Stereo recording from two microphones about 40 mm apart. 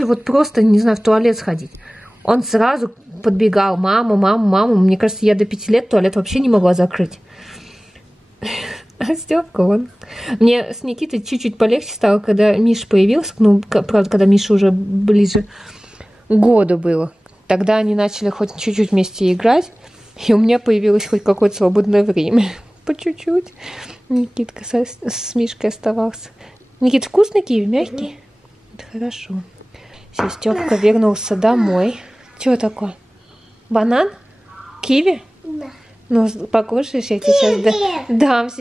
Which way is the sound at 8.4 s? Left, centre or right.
Centre.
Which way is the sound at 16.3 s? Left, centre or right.
Right.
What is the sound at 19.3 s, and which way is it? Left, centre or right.
Speech, centre.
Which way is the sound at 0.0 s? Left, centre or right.
Centre.